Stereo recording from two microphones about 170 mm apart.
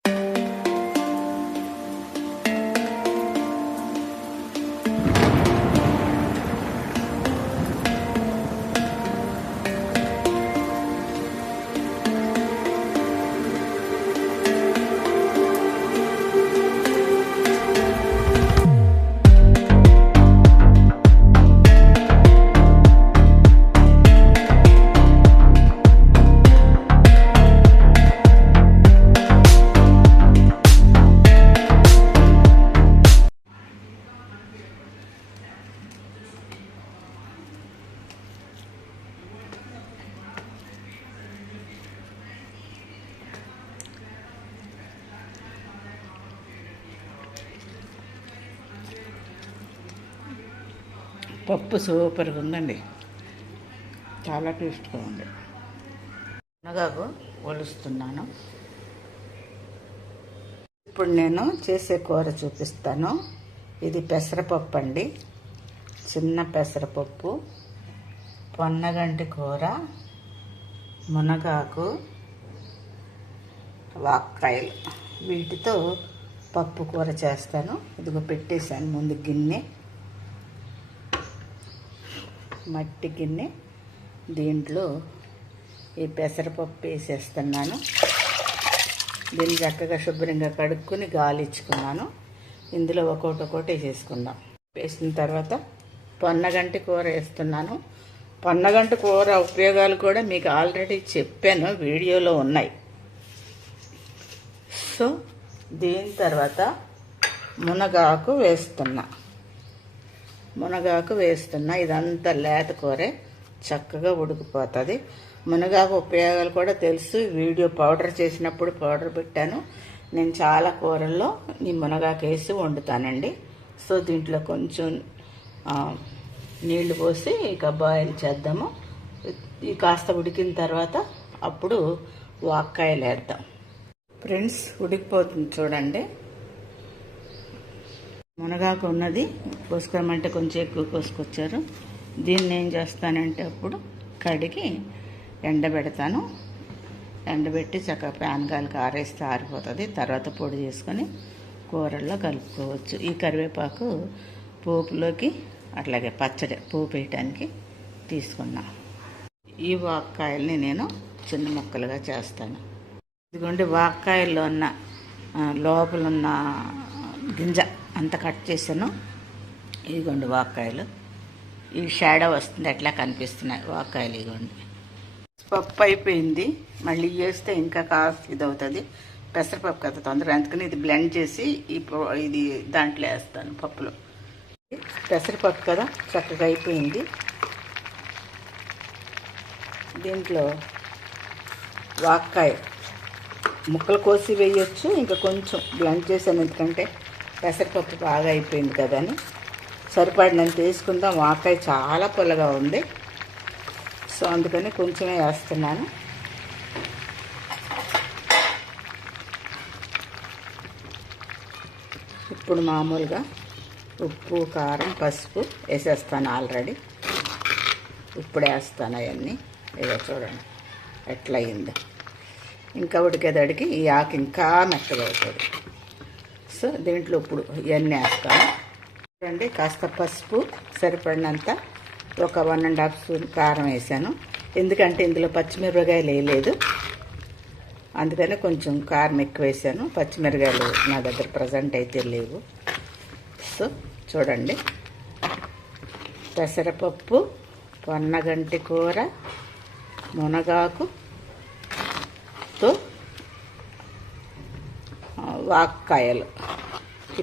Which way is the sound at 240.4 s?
5° left (ahead or behind).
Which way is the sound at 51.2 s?
Centre (ahead or behind).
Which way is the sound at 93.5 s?
10° right (ahead or behind).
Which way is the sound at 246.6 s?
Centre (ahead or behind).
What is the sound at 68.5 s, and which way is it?
Speech, 10° right (ahead or behind).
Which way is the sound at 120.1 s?
15° right (ahead or behind).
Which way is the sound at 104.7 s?
30° right (ahead or behind).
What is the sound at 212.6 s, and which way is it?
Speech, centre (ahead or behind).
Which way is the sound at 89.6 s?
15° right (ahead or behind).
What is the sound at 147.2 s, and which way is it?
Speech, 5° right (ahead or behind).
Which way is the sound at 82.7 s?
10° right (ahead or behind).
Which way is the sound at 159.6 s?
5° right (ahead or behind).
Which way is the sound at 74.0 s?
15° right (ahead or behind).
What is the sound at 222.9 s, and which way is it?
Speech, centre (ahead or behind).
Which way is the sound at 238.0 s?
10° right (ahead or behind).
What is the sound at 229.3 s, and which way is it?
Speech, 15° right (ahead or behind).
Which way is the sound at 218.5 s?
Centre (ahead or behind).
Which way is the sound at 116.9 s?
Centre (ahead or behind).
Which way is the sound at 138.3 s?
15° right (ahead or behind).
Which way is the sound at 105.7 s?
10° left (ahead or behind).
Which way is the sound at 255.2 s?
10° right (ahead or behind).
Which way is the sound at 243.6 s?
5° right (ahead or behind).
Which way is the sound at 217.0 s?
5° left (ahead or behind).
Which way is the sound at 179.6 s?
10° right (ahead or behind).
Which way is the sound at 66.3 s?
10° right (ahead or behind).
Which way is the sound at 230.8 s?
5° right (ahead or behind).